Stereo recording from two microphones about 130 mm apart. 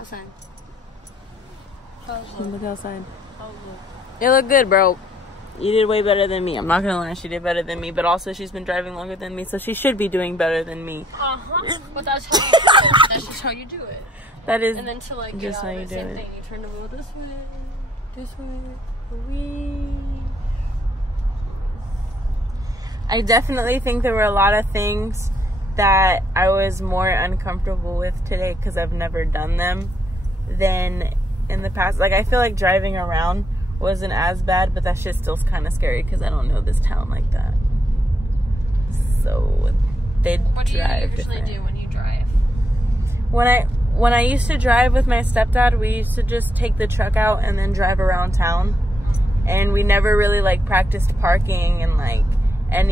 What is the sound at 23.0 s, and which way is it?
Speech, 30° right (ahead or behind).